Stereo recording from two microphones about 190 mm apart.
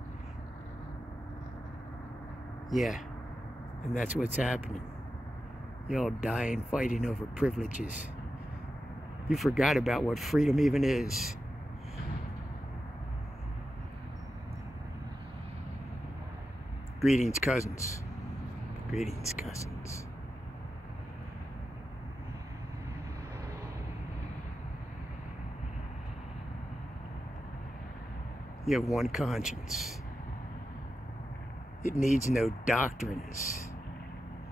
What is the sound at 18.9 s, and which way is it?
Speech, centre (ahead or behind).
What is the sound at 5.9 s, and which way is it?
Speech, 5° right (ahead or behind).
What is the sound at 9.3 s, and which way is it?
Speech, centre (ahead or behind).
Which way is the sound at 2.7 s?
Centre (ahead or behind).